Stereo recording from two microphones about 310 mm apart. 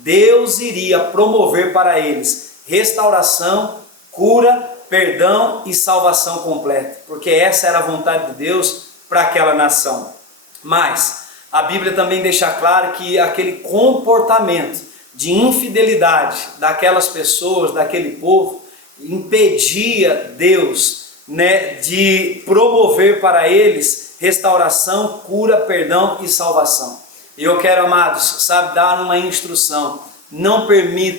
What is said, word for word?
Deus iria promover para eles restauração, cura, perdão e salvação completa, porque essa era a vontade de Deus para aquela nação. Mas a Bíblia também deixa claro que aquele comportamento de infidelidade daquelas pessoas, daquele povo, impedia Deus, né, de promover para eles restauração, cura, perdão e salvação. E eu quero, amados, sabe, dar uma instrução: não permita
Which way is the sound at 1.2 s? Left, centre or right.
Right.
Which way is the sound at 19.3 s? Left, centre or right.
Centre.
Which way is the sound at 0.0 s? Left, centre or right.
Centre.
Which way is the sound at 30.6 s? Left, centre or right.
Centre.